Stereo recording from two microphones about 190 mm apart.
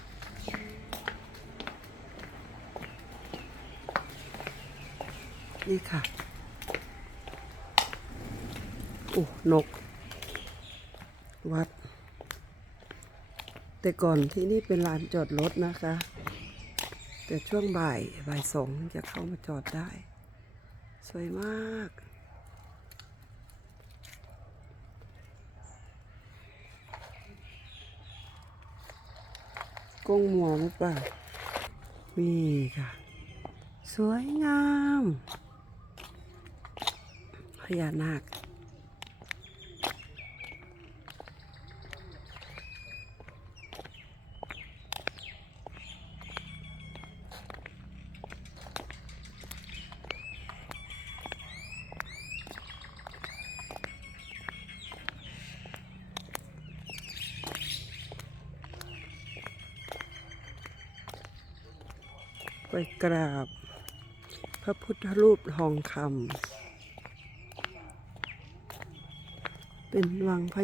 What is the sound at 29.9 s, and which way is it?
A woman's voice, 25° right (ahead or behind).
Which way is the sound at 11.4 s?
20° right (ahead or behind).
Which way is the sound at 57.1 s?
55° left (ahead or behind).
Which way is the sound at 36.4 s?
5° right (ahead or behind).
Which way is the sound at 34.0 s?
15° right (ahead or behind).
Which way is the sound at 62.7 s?
10° right (ahead or behind).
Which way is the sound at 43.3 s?
5° right (ahead or behind).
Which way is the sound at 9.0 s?
10° right (ahead or behind).